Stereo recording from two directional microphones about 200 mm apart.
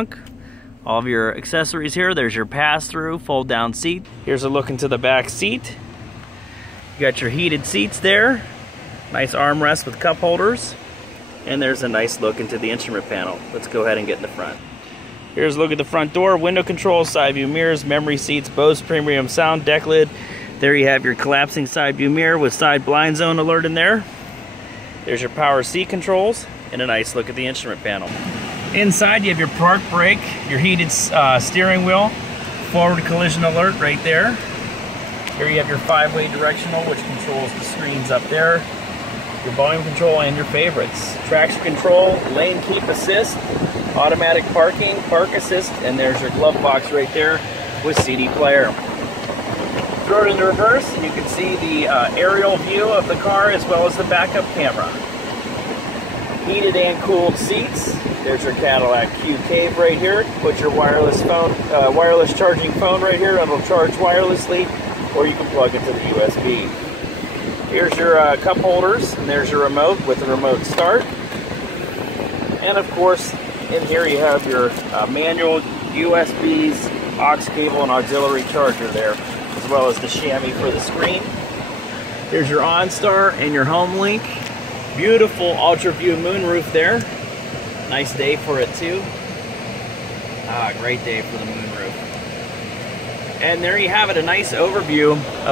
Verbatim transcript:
All of your accessories here. There's your pass-through fold down seat. Here's a look into the back seat. You got your heated seats there. Nice armrest with cup holders. And there's a nice look into the instrument panel. Let's go ahead and get in the front. Here's a look at the front door. Window controls, side view mirrors, memory seats, Bose premium sound, deck lid. There you have your collapsing side view mirror with side blind zone alert in there. There's your power seat controls and a nice look at the instrument panel. Inside you have your park brake, your heated uh, steering wheel, forward collision alert right there. Here you have your five-way directional, which controls the screens up there, your volume control and your favorites. Traction control, lane keep assist, automatic parking, park assist, and there's your glove box right there with C D player. Throw it into reverse and you can see the uh, aerial view of the car as well as the backup camera. Heated and cooled seats. There's your Cadillac Q Cave right here. Put your wireless phone, uh, wireless charging phone right here. It'll charge wirelessly, or you can plug it to the U S B. Here's your uh, cup holders, and there's your remote with the remote start. And of course, in here you have your uh, manual U S Bs, aux cable, and auxiliary charger there, as well as the chamois for the screen. Here's your OnStar and your HomeLink. Beautiful Ultra View moonroof there. Nice day for it too. Ah, great day for the moonroof. And there you have it, a nice overview of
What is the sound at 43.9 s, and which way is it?
Speech, 15° right (ahead or behind).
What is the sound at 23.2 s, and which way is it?
Speech, 10° right (ahead or behind).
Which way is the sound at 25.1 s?
Centre (ahead or behind).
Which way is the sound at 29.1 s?
Centre (ahead or behind).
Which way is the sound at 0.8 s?
5° left (ahead or behind).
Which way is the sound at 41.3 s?
15° right (ahead or behind).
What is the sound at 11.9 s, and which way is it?
Speech, centre (ahead or behind).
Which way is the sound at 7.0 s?
5° left (ahead or behind).